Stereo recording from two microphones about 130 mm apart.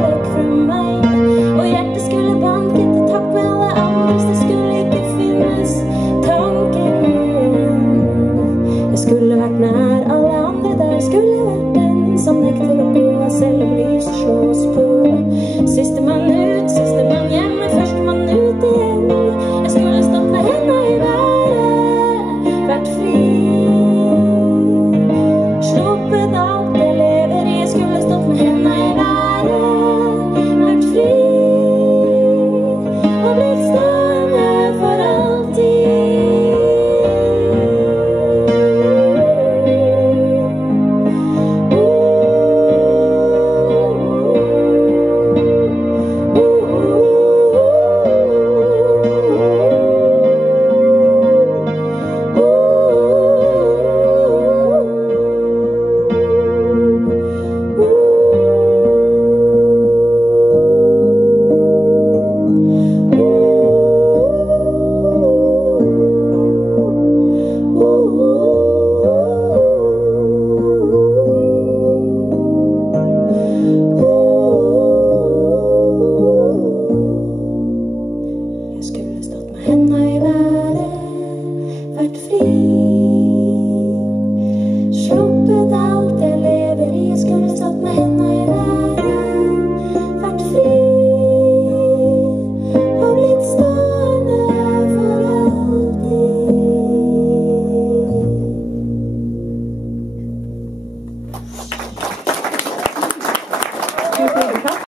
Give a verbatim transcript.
Och hjärtat skulle banka i takt med alla andras. Det skulle inte finnas tanken. Jag skulle varit när alla andra där. Skulle varit den som nektar upp på cell och lys slås på. Sista man ut, sista man hemma, först man ut igen. Jag skulle stått med henne i världen, varit fri. Sluppet allt jag lever i. Jag skulle stått med henne i världen, varit fri. Och blivit stående för alltid.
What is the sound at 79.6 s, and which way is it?
Music, 5° left (ahead or behind).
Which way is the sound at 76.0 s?
Centre (ahead or behind).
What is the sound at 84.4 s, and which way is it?
Music, centre (ahead or behind).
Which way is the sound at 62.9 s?
Centre (ahead or behind).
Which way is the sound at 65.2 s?
25° right (ahead or behind).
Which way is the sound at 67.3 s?
Centre (ahead or behind).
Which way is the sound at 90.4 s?
Centre (ahead or behind).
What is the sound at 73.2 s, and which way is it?
Music, 5° left (ahead or behind).